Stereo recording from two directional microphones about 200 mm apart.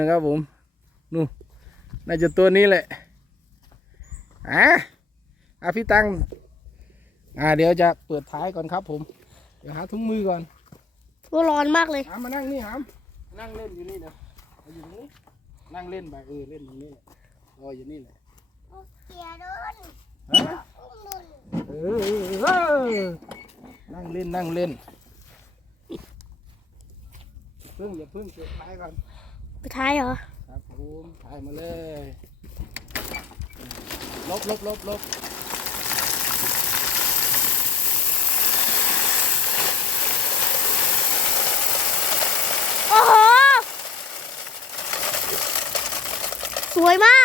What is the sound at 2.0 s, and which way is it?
Speech, 15° right (ahead or behind).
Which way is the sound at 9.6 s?
45° left (ahead or behind).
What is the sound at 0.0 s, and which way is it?
Speech, 15° right (ahead or behind).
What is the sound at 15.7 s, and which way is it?
A child's voice, 10° left (ahead or behind).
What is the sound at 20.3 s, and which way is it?
Speech, 5° left (ahead or behind).